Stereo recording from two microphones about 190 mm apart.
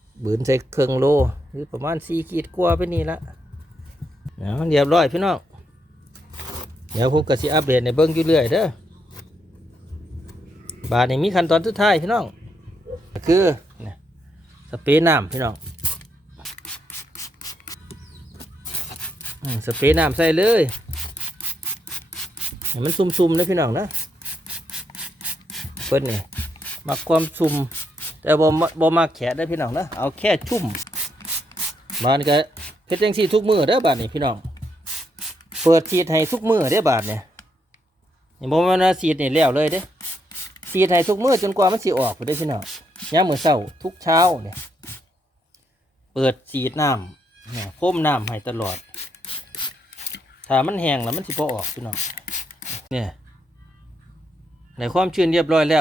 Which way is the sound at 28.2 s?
15° right (ahead or behind).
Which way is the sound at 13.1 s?
15° right (ahead or behind).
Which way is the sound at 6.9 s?
20° right (ahead or behind).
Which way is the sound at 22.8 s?
25° right (ahead or behind).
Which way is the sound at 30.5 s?
15° left (ahead or behind).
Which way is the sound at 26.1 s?
5° left (ahead or behind).